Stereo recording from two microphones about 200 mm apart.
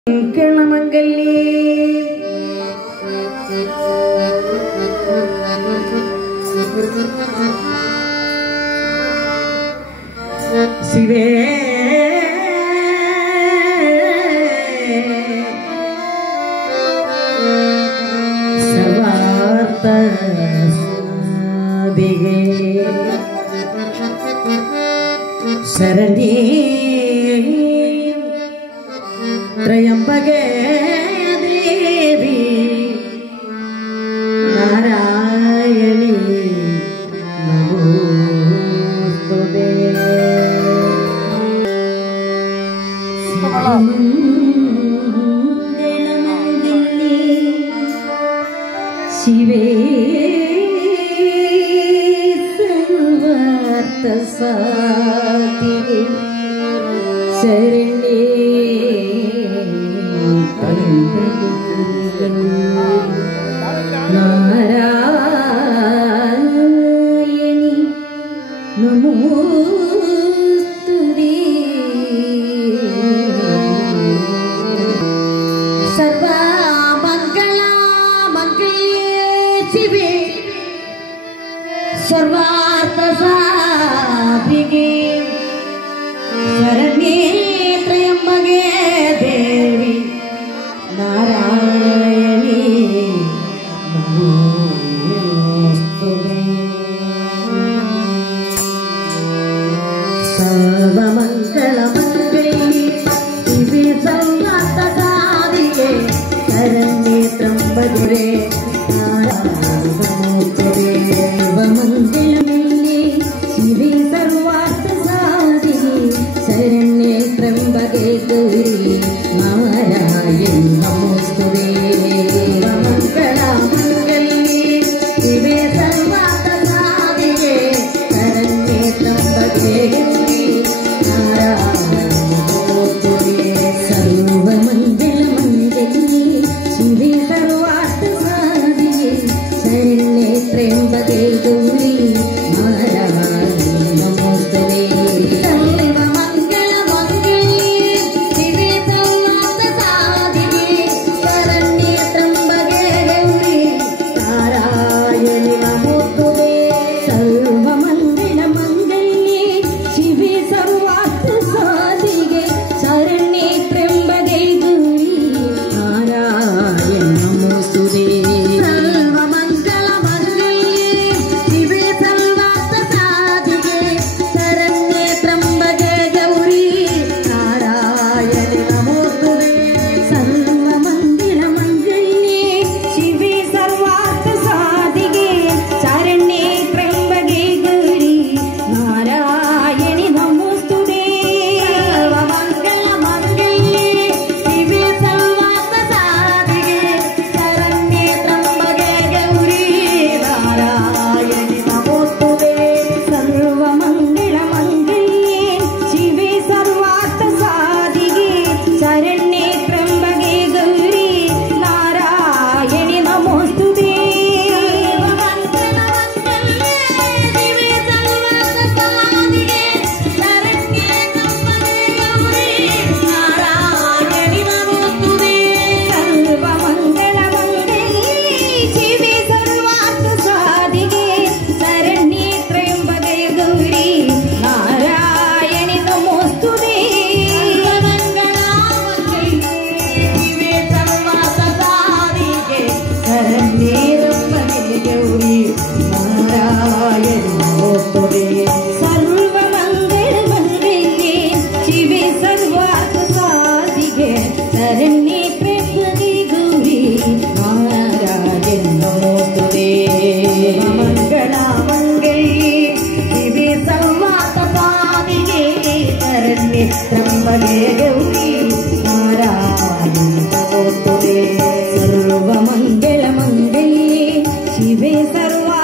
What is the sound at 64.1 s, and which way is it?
Carnatic music, 45° right (ahead or behind).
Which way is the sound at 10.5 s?
65° right (ahead or behind).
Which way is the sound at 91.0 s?
35° right (ahead or behind).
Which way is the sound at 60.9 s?
45° right (ahead or behind).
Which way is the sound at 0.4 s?
45° right (ahead or behind).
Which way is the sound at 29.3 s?
60° right (ahead or behind).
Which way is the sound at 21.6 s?
65° right (ahead or behind).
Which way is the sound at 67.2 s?
50° right (ahead or behind).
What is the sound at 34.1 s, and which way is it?
Carnatic music, 65° right (ahead or behind).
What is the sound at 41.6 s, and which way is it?
Music, 60° right (ahead or behind).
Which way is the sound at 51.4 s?
55° right (ahead or behind).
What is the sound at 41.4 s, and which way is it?
Music, 40° right (ahead or behind).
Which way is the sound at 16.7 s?
60° right (ahead or behind).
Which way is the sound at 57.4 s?
50° right (ahead or behind).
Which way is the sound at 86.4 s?
35° right (ahead or behind).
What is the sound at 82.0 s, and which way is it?
Music, 40° right (ahead or behind).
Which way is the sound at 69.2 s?
45° right (ahead or behind).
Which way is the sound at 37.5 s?
60° right (ahead or behind).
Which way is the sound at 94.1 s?
35° right (ahead or behind).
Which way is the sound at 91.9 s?
40° right (ahead or behind).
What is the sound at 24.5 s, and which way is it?
Music, 60° right (ahead or behind).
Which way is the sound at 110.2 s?
60° right (ahead or behind).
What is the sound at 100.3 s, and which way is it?
Music, 60° right (ahead or behind).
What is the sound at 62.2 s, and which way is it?
Music, 60° right (ahead or behind).